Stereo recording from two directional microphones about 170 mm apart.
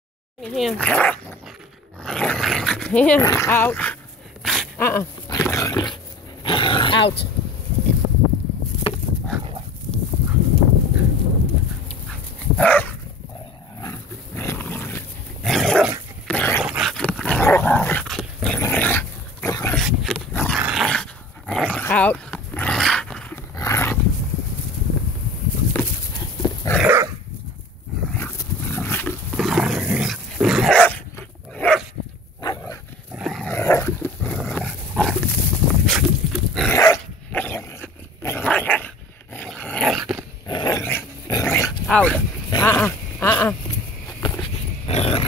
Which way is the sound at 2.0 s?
5° left (ahead or behind).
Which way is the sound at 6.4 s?
30° left (ahead or behind).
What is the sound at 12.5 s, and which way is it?
Dog, 10° left (ahead or behind).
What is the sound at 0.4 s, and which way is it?
Speech, 5° left (ahead or behind).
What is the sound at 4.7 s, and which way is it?
Speech, 15° left (ahead or behind).